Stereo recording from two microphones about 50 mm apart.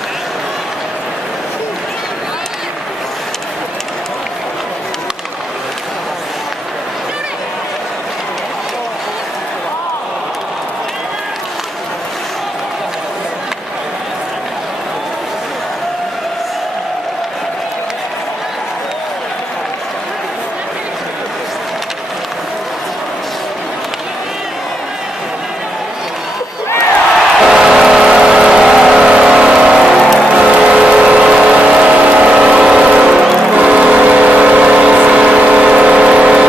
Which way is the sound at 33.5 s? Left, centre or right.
Right.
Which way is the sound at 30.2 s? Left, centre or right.
Right.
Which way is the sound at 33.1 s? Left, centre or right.
Centre.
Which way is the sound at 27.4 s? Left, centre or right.
Centre.